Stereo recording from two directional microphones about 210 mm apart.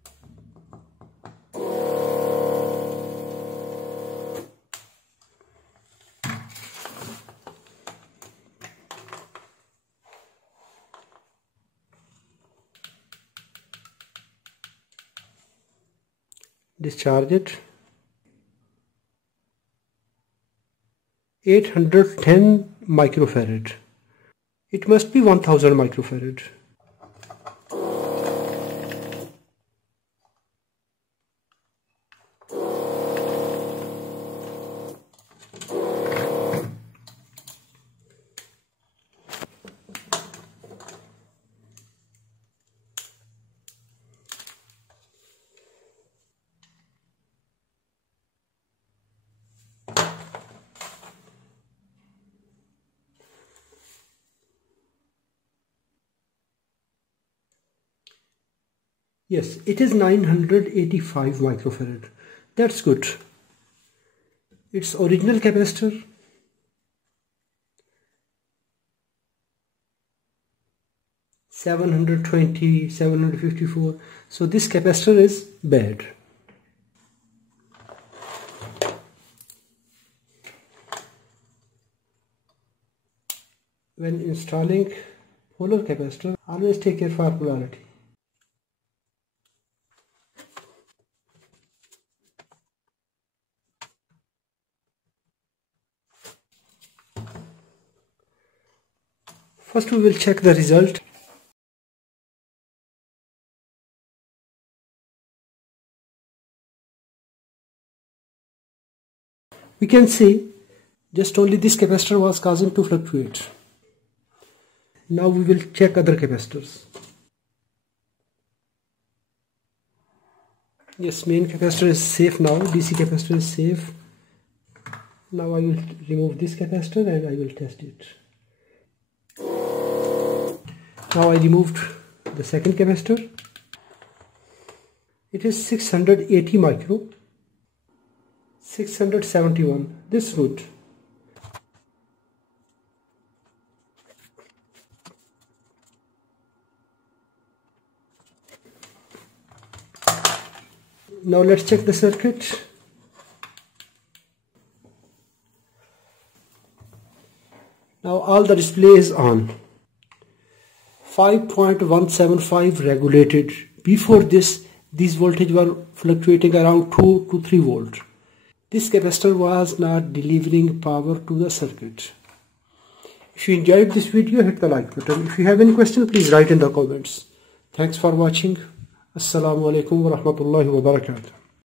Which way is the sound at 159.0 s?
40° left (ahead or behind).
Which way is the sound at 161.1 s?
30° left (ahead or behind).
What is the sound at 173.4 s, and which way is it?
Speech, 30° left (ahead or behind).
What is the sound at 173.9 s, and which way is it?
Speech, 15° left (ahead or behind).